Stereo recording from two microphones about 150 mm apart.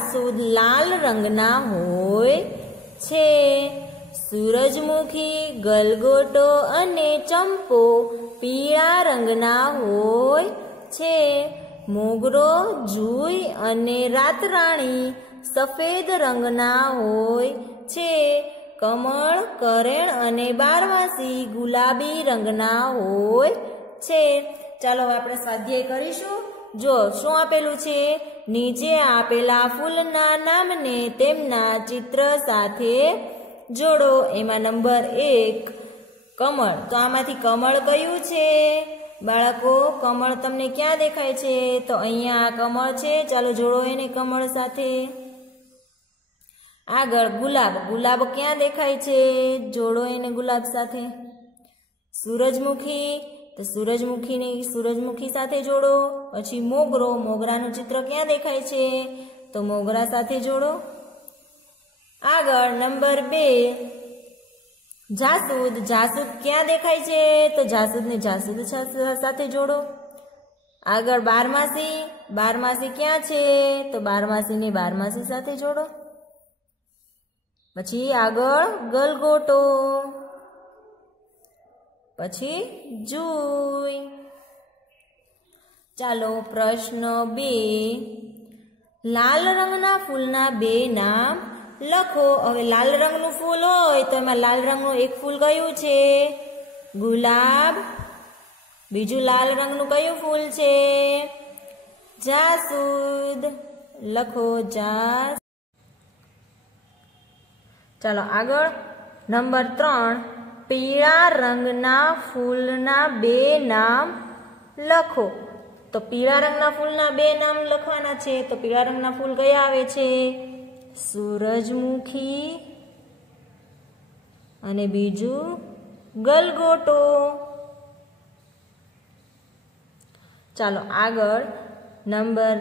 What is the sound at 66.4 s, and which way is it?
A woman's voice, 40° left (ahead or behind).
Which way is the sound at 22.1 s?
35° left (ahead or behind).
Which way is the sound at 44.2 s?
40° left (ahead or behind).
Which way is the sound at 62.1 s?
35° left (ahead or behind).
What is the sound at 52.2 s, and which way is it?
Mantra, 35° left (ahead or behind).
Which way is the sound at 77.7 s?
30° left (ahead or behind).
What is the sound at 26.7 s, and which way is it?
A woman's voice, 35° left (ahead or behind).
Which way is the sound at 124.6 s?
35° left (ahead or behind).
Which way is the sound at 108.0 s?
25° left (ahead or behind).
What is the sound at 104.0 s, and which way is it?
A woman's voice, 40° left (ahead or behind).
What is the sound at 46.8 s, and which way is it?
Mantra, 40° left (ahead or behind).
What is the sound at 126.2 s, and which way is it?
Mantra, 40° left (ahead or behind).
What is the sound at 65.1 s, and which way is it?
Mantra, 35° left (ahead or behind).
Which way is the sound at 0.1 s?
40° left (ahead or behind).